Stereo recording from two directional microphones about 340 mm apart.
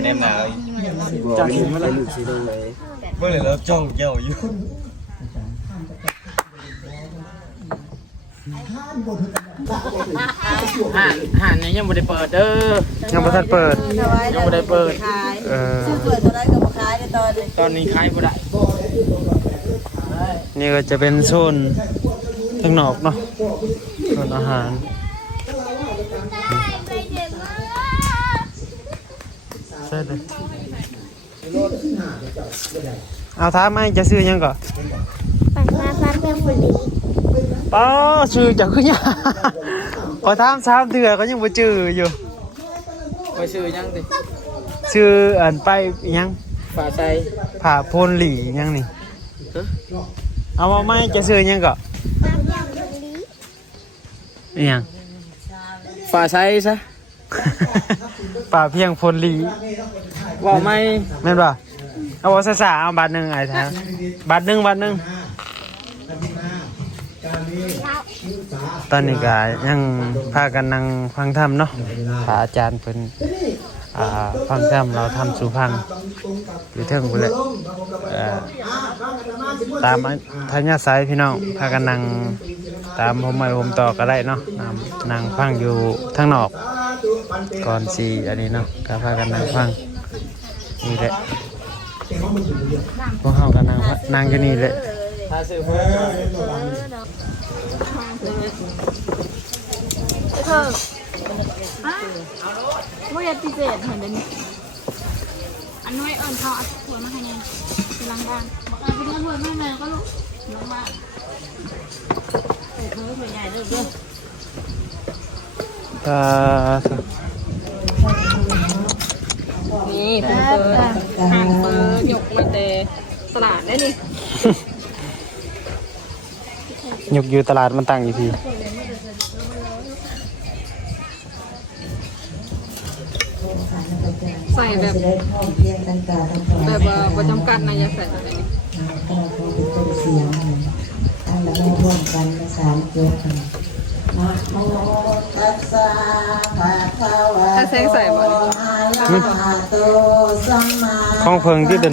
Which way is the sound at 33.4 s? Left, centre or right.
Centre.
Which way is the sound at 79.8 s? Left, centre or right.
Centre.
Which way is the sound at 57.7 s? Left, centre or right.
Centre.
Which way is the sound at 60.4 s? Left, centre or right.
Centre.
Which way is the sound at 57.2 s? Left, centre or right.
Centre.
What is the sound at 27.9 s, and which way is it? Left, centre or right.
Child singing, centre.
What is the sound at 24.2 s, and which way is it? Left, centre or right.
Speech, centre.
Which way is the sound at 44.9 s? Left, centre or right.
Centre.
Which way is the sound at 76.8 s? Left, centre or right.
Centre.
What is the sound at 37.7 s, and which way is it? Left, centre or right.
Speech, centre.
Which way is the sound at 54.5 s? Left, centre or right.
Centre.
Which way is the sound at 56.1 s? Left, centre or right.
Centre.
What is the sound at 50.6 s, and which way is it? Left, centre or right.
Speech, centre.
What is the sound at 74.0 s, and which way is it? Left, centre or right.
Speech, centre.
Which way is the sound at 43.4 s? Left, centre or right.
Centre.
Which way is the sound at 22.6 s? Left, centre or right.
Centre.